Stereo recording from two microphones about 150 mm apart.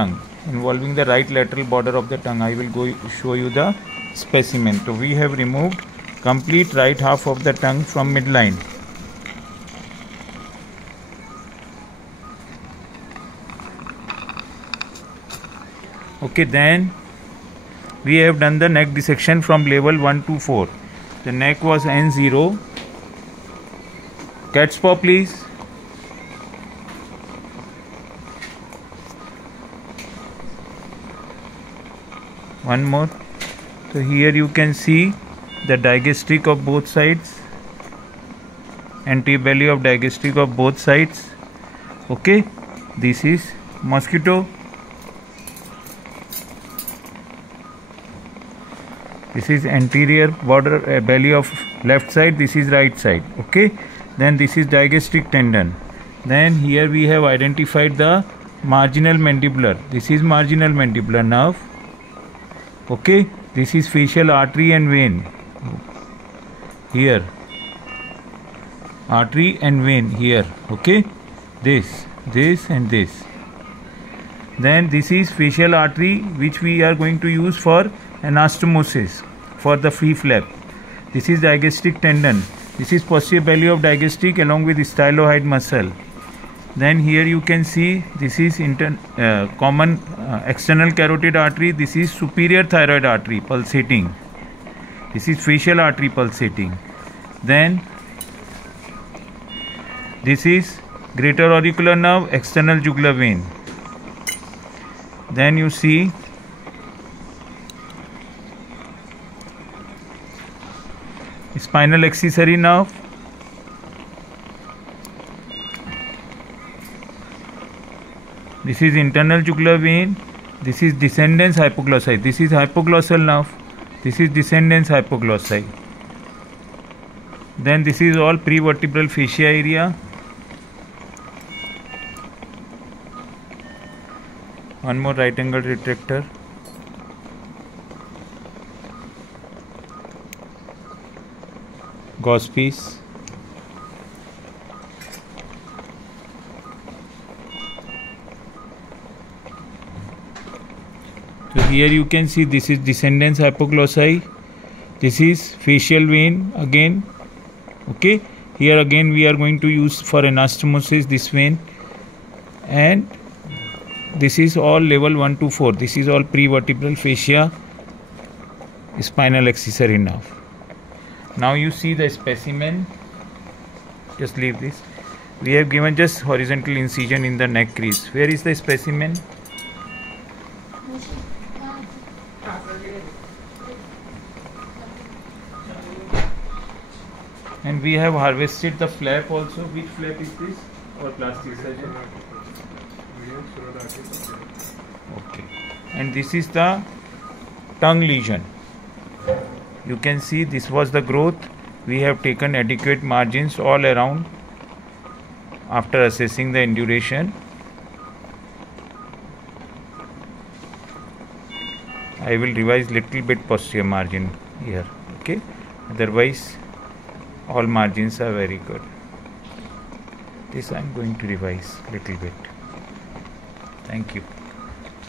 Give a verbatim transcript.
tongue, involving the right lateral border of the tongue. I will go show you the specimen. So we have removed complete right half of the tongue from midline. Okay, then we have done the neck dissection from level one to four. The neck was N zero. Cat's paw, please. One more. So here you can see the digastric of both sides, antibelly of digastric of both sides. Okay, this is mosquito. This is anterior border uh, belly of left side, this is right side. Okay, then this is digastric tendon. Then here we have identified the marginal mandibular. This is marginal mandibular nerve. Okay, this is facial artery and vein. Here, artery and vein here. Okay, this, this and this. Then this is facial artery, which we are going to use for anastomosis for the free flap. This is digastric tendon. This is posterior belly of digastric along with styloid muscle. Then here you can see this is inter, uh, common uh, external carotid artery. This is superior thyroid artery pulsating. This is facial artery pulsating. Then this is greater auricular nerve, external jugular vein. Then you see spinal accessory nerve, this is internal jugular vein, this is descendens hypoglossal, this is hypoglossal nerve, this is descendens hypoglossal. Then this is all prevertebral fascia area. One more right angle retractor. Gauze piece. So here you can see this is descendens hypoglossal. This is facial vein again. Okay, here again we are going to use for anastomosis this vein, and this is all level one to four. This is all prevertebral fascia, spinal accessory nerve. Now you see the specimen. Just leave this. We have given just horizontal incision in the neck crease. Where is the specimen? And we have harvested the flap also. Which flap is this for plastic surgeon? Okay. And this is the tongue lesion. You can see this was the growth. We have taken adequate margins all around after assessing the induration. I will revise little bit posterior margin here. Okay, otherwise all margins are very good. This I am going to revise little bit. Thank you.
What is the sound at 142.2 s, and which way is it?
Speech, 40° left (ahead or behind).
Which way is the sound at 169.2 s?
65° left (ahead or behind).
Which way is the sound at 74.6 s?
25° right (ahead or behind).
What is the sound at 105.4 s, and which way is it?
Speech, 5° left (ahead or behind).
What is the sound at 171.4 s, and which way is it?
Speech, 10° right (ahead or behind).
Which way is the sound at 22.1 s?
40° left (ahead or behind).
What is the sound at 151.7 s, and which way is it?
Speech, 45° left (ahead or behind).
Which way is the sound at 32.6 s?
15° left (ahead or behind).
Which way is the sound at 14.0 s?
30° left (ahead or behind).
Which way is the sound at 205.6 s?
Centre (ahead or behind).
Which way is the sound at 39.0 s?
5° left (ahead or behind).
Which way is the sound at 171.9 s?
30° right (ahead or behind).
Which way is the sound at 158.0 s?
55° left (ahead or behind).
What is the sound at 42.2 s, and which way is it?
Speech, 15° right (ahead or behind).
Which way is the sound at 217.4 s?
10° left (ahead or behind).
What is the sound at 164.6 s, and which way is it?
Speech, 45° left (ahead or behind).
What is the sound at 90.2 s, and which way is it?
Speech, 10° right (ahead or behind).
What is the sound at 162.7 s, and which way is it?
Speech, 65° left (ahead or behind).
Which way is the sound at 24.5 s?
25° left (ahead or behind).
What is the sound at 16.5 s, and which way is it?
A man's voice, 15° right (ahead or behind).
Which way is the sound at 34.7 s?
Centre (ahead or behind).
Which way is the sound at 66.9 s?
30° right (ahead or behind).